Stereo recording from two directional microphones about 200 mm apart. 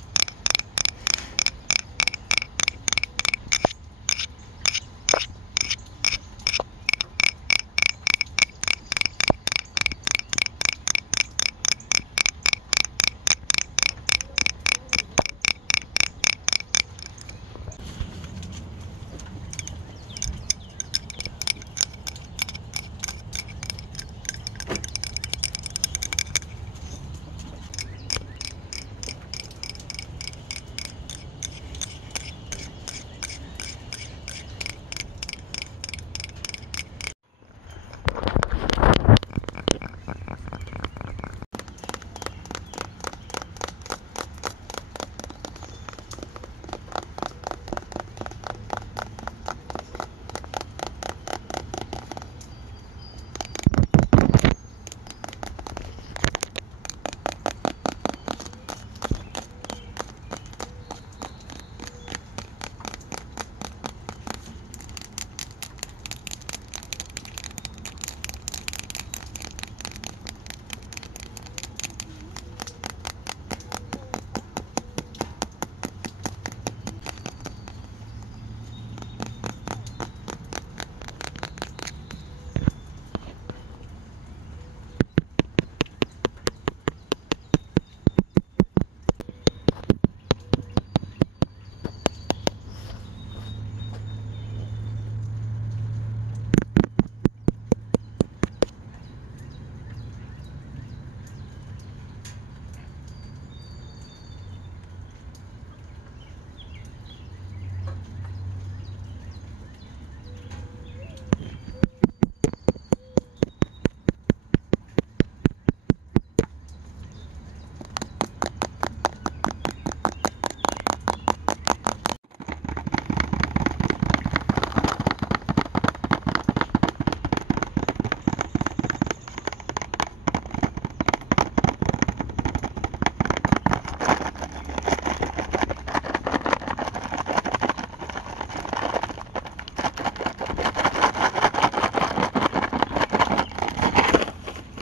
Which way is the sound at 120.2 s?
25° right (ahead or behind).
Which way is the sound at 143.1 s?
25° right (ahead or behind).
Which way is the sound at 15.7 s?
10° right (ahead or behind).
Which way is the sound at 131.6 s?
35° right (ahead or behind).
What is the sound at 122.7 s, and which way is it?
Vehicle, 35° right (ahead or behind).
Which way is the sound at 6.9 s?
5° right (ahead or behind).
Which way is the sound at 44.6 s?
30° right (ahead or behind).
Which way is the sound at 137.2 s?
30° right (ahead or behind).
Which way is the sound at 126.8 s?
30° right (ahead or behind).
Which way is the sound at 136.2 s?
10° left (ahead or behind).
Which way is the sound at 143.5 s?
40° right (ahead or behind).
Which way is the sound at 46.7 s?
25° right (ahead or behind).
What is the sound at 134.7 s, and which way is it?
Vehicle, 35° right (ahead or behind).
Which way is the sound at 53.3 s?
40° right (ahead or behind).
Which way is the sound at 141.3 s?
10° right (ahead or behind).